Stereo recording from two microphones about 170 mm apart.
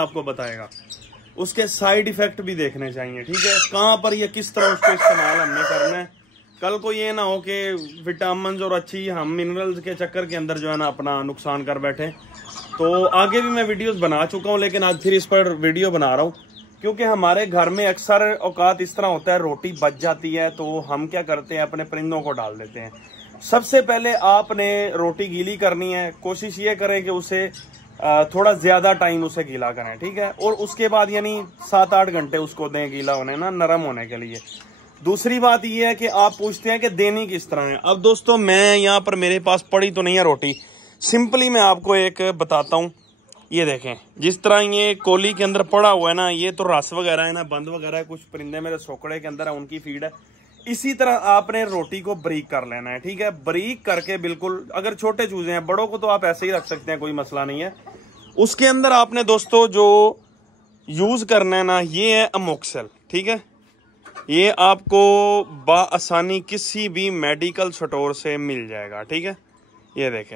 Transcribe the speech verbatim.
आपको बताएगा। उसके साइड इफेक्ट भी देखने चाहिए, ठीक है, कहाँ पर ये किस तरह उसको इस्तेमाल हमने करना है। कल को ये ना हो कि विटामिन और अच्छी हम मिनरल्स के चक्कर के अंदर जो है ना अपना नुकसान कर बैठे। तो आगे भी मैं वीडियोस बना चुका हूँ, लेकिन आज फिर इस पर वीडियो बना रहा हूँ, क्योंकि हमारे घर में अक्सर औकात इस तरह होता है, रोटी बच जाती है तो हम क्या करते हैं, अपने परिंदों को डाल देते हैं। सबसे पहले आपने रोटी गीली करनी है, कोशिश ये करें कि उसे थोड़ा ज्यादा टाइम उसे गीला करें, ठीक है, और उसके बाद यानी सात आठ घंटे उसको दें गीला होने ना, नरम होने के लिए। दूसरी बात यह है कि आप पूछते हैं कि देनी किस तरह है। अब दोस्तों मैं यहाँ पर मेरे पास पड़ी तो नहीं है रोटी, सिंपली मैं आपको एक बताता हूँ। ये देखें जिस तरह ये कोली के अंदर पड़ा हुआ है ना, ये तो रस वगैरह है ना, बंद वगैरह है, कुछ परिंदे मेरे सोकड़े के अंदर है, उनकी फीड है। इसी तरह आपने रोटी को बारीक कर लेना है, ठीक है, बारीक करके बिल्कुल। अगर छोटे चूजे हैं, बड़ों को तो आप ऐसे ही रख सकते हैं, कोई मसला नहीं है। उसके अंदर आपने दोस्तों जो यूज करना है ना, ये है अमोक्सेल, ठीक है। ये आपको बाआसानी किसी भी मेडिकल स्टोर से मिल जाएगा, ठीक है। ये देखें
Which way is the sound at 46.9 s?
5° left (ahead or behind).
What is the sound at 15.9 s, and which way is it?
Speech, 20° left (ahead or behind).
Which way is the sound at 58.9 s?
Centre (ahead or behind).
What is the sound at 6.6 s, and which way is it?
Speech, centre (ahead or behind).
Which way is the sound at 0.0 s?
5° left (ahead or behind).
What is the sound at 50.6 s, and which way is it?
Speech, centre (ahead or behind).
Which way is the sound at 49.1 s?
5° left (ahead or behind).